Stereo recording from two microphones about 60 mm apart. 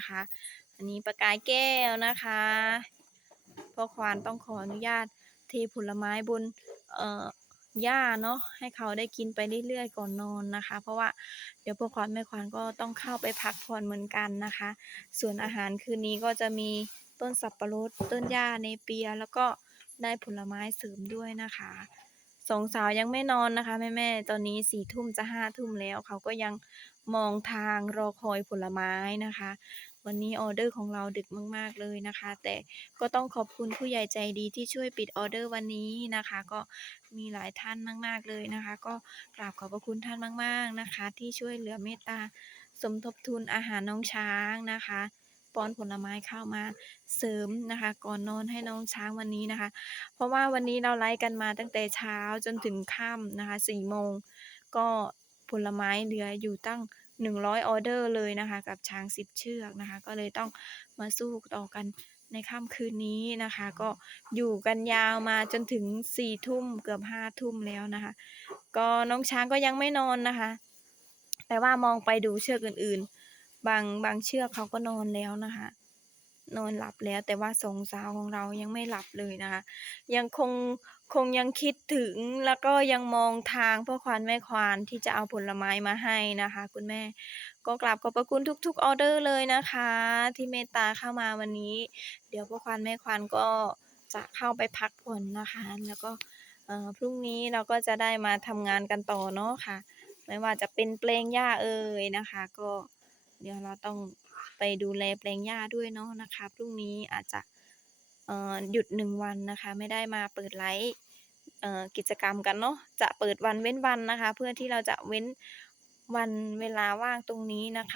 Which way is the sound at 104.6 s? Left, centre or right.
Centre.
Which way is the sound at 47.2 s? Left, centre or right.
Centre.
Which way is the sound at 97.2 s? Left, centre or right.
Left.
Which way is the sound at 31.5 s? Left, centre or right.
Centre.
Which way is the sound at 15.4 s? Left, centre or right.
Centre.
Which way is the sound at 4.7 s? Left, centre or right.
Centre.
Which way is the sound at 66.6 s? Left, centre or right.
Centre.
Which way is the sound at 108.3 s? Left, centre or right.
Centre.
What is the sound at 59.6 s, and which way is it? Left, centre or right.
Speech, centre.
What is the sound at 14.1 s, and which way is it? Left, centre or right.
Speech, left.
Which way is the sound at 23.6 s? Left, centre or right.
Centre.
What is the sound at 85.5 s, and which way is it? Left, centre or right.
Speech, centre.